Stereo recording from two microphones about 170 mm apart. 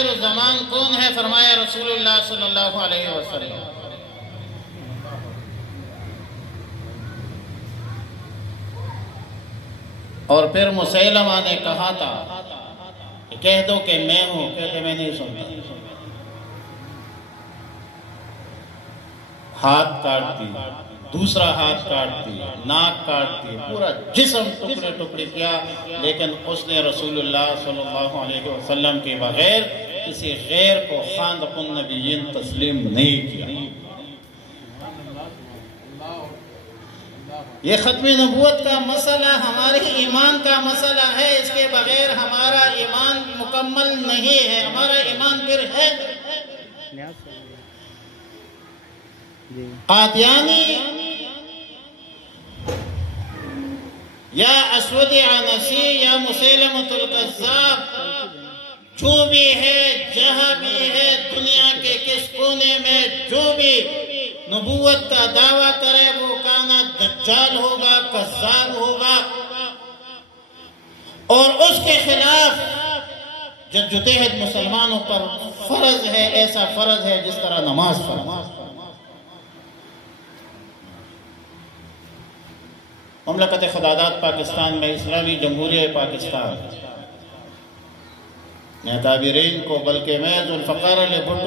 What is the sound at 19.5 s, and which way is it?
A man's voice, 35° left (ahead or behind).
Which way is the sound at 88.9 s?
45° left (ahead or behind).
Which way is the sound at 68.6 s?
45° left (ahead or behind).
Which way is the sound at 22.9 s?
40° left (ahead or behind).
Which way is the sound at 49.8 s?
45° left (ahead or behind).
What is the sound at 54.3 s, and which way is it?
A man's voice, 45° left (ahead or behind).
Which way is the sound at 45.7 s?
45° left (ahead or behind).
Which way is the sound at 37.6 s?
40° left (ahead or behind).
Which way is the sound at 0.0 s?
35° left (ahead or behind).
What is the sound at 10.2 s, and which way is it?
A man's voice, 35° left (ahead or behind).